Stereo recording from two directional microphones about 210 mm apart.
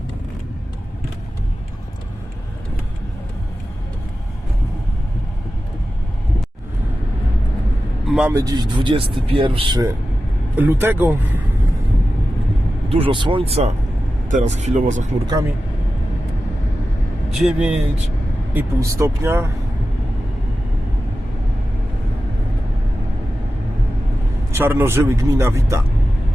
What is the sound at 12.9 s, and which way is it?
Speech, 30° right (ahead or behind).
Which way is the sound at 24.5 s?
10° right (ahead or behind).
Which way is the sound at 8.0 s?
5° right (ahead or behind).